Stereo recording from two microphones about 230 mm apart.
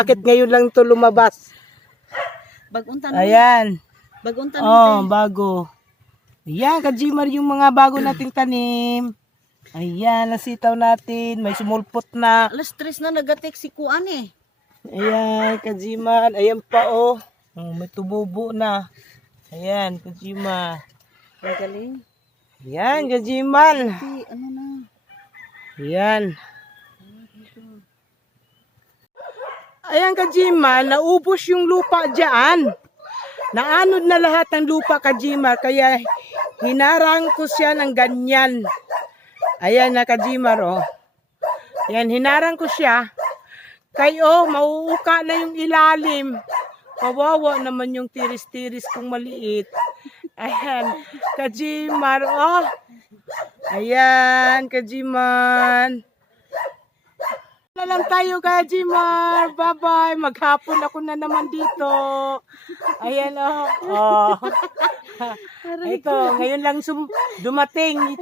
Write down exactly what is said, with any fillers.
Bakit ngayon lang to lumabas? Bagong tanong. Ayan. Bagong tanong. Oh, eh. bago. Ayan, Kajimar yung mga bago nating tanim. Ayan, nasitaw natin. May sumulpot na. Alas tres na nagatek si Kuan eh. Ayan, Kajimar. Ayan pa oh. oh may tumubo na. Ayan, Kajimar. Ang galing. Ayan, Kajimar. Ano na? Ayan. Ayan, Kajimar. Naubos yung lupa dyan. Naanod na lahat ng lupa, Kajimar. Kaya hinarang ko siya ng ganyan. Ayan na, Kajimar, oh. Ayan, hinarang ko siya. Kayo, mauuka na yung ilalim. Kawawa naman yung tiris-tiris kong maliit. Ayan, Kajimar, oh. Ayan, Kajimar. Na lang tayo, Kajimar. Bye-bye. Maghapon ako na naman dito. Ayan, oh. oh. Ito, ngayon lang dumating.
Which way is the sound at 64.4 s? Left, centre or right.
Centre.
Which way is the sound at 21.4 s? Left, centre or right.
Left.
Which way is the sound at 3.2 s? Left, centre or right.
Centre.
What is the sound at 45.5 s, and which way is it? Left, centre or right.
Speech, centre.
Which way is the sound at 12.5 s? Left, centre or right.
Left.